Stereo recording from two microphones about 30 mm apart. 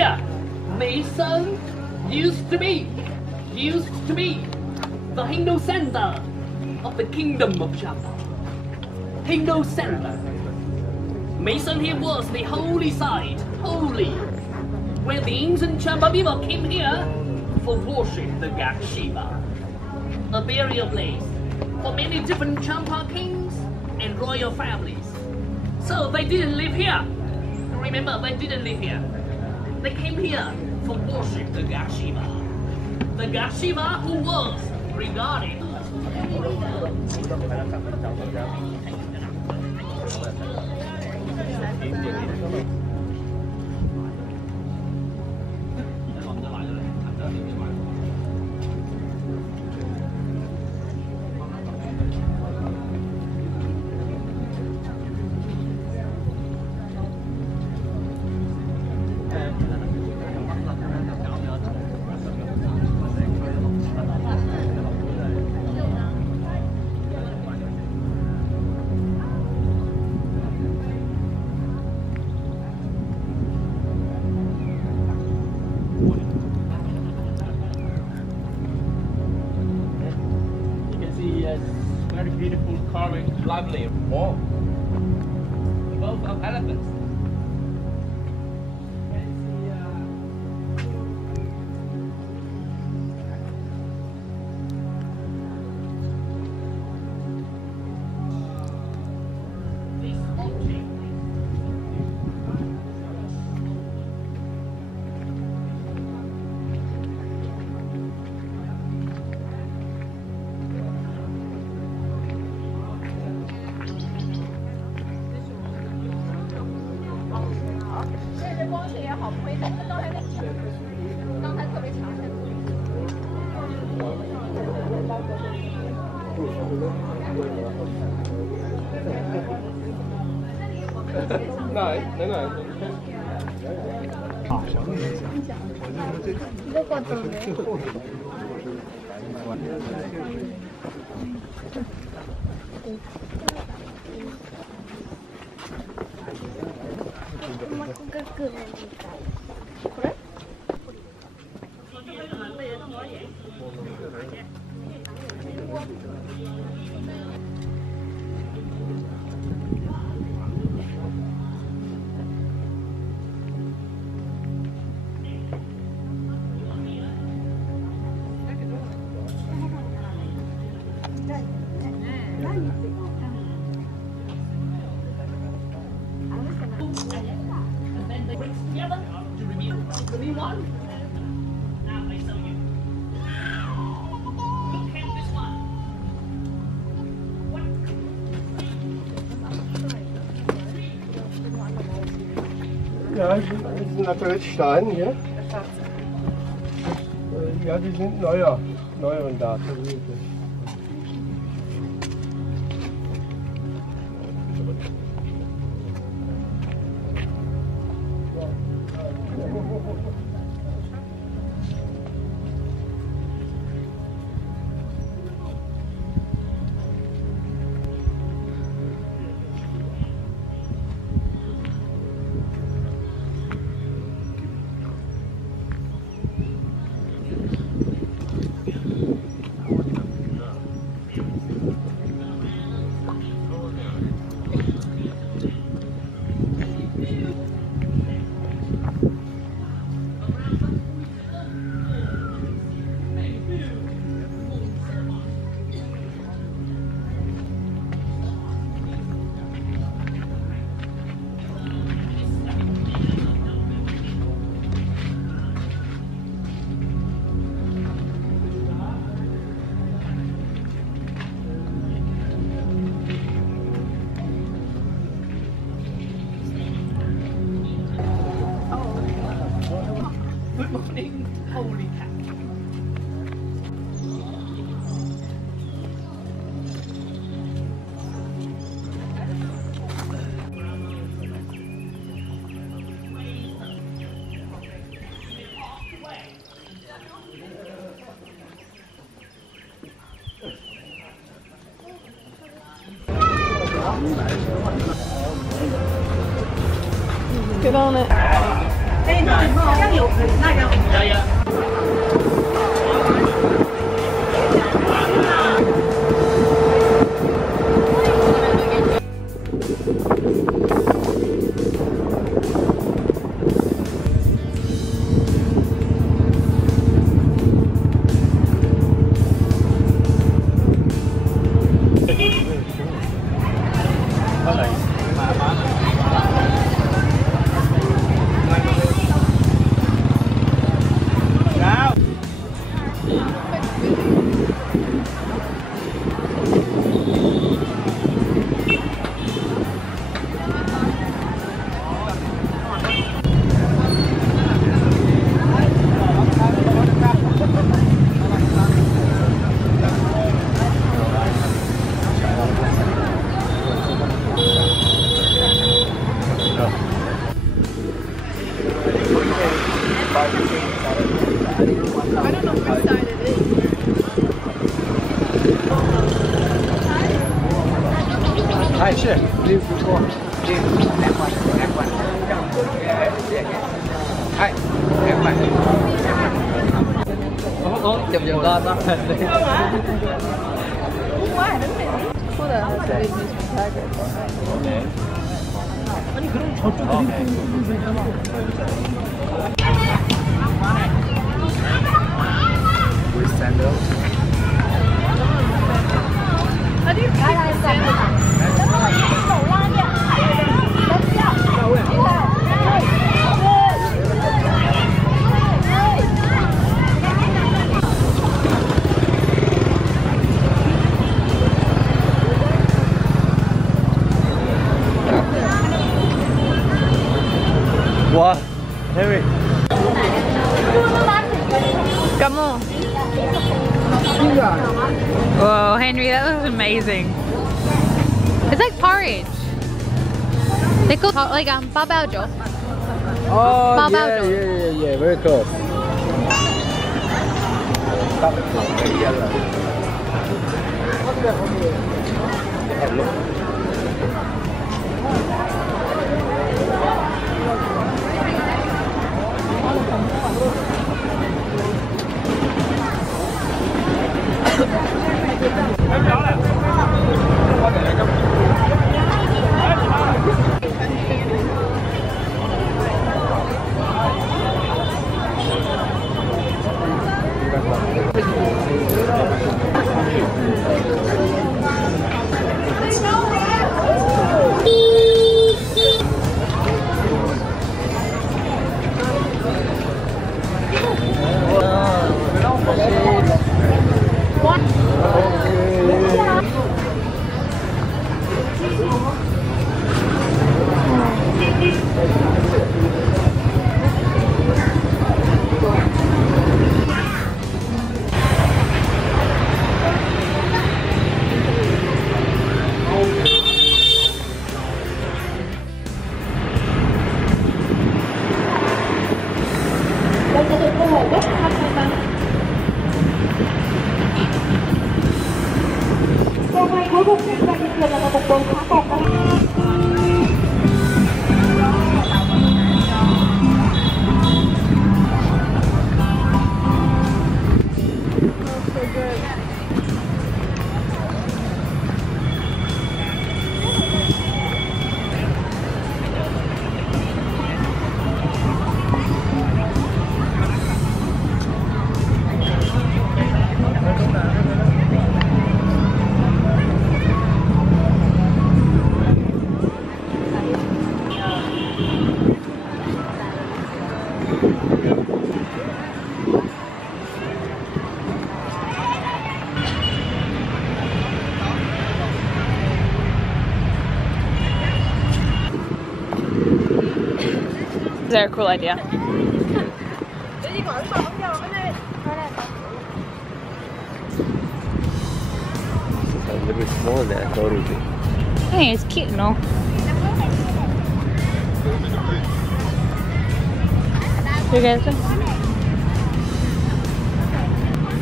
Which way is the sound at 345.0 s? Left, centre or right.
Centre.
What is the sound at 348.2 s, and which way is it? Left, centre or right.
Vehicle, centre.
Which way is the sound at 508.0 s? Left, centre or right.
Left.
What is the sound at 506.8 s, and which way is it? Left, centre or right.
Vehicle, centre.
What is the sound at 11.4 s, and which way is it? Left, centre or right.
A woman's voice, centre.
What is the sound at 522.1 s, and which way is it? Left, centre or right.
Music, right.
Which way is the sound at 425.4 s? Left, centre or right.
Left.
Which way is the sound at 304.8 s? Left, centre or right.
Centre.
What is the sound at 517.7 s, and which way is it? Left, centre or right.
Music, centre.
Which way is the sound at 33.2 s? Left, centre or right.
Left.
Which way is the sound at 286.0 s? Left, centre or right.
Right.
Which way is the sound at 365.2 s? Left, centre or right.
Left.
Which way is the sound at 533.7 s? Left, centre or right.
Right.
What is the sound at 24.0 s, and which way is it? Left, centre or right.
Speech, left.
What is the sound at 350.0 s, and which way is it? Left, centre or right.
Vehicle, left.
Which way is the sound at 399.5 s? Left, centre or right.
Left.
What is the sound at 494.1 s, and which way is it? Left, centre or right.
Music, centre.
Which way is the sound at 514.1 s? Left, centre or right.
Centre.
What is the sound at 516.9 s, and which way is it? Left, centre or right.
Music, left.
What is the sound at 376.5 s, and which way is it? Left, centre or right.
Music, left.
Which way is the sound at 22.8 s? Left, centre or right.
Left.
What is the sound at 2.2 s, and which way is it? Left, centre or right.
A woman's voice, right.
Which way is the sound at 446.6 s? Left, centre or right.
Centre.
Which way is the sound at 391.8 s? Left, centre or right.
Left.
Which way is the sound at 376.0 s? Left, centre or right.
Left.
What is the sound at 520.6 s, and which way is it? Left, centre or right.
Music, centre.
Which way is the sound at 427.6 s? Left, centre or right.
Centre.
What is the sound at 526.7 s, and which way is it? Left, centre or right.
Music, left.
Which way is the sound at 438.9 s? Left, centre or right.
Right.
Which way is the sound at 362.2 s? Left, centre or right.
Right.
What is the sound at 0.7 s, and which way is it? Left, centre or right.
Speech, right.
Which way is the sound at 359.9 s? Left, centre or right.
Left.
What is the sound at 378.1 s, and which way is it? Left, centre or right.
Speech, left.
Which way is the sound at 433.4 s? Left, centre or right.
Left.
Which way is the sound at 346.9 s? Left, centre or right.
Centre.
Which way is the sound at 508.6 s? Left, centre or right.
Left.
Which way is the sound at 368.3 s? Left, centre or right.
Centre.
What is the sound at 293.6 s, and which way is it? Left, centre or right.
Cat, left.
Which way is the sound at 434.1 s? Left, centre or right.
Left.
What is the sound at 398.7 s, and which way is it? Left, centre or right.
Speech, left.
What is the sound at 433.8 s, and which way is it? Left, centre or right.
Speech, centre.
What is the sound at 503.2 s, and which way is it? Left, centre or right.
Vehicle, centre.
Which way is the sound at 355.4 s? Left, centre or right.
Centre.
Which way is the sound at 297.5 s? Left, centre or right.
Left.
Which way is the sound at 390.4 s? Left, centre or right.
Centre.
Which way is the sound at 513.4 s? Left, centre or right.
Right.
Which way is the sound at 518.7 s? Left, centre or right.
Centre.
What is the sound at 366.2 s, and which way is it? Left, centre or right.
Vehicle, right.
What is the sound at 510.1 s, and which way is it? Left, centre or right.
Vehicle, centre.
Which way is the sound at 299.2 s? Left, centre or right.
Centre.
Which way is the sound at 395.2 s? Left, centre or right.
Centre.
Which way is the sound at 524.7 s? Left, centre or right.
Centre.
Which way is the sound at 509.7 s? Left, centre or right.
Left.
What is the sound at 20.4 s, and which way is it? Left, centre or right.
Speech, left.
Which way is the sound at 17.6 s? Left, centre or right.
Left.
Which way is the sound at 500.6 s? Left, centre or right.
Centre.